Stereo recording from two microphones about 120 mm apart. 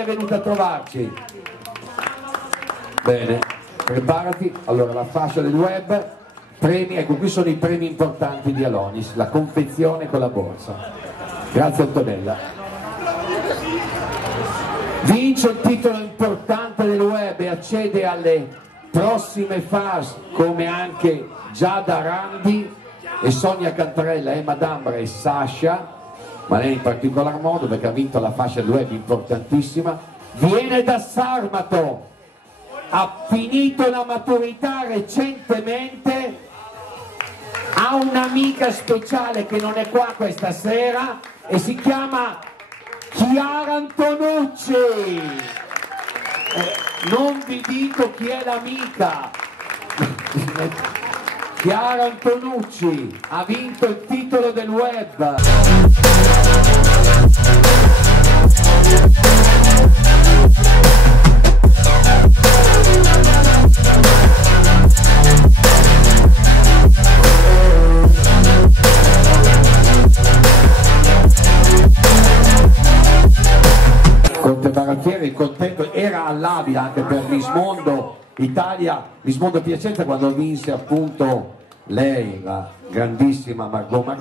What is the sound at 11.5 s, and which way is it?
A man's voice, 15° right (ahead or behind).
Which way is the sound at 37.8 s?
15° right (ahead or behind).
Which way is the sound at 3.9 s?
20° right (ahead or behind).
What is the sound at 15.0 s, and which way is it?
A man's voice, 15° right (ahead or behind).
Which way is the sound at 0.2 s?
15° right (ahead or behind).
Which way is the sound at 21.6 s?
20° right (ahead or behind).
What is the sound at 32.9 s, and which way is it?
Speech, 20° right (ahead or behind).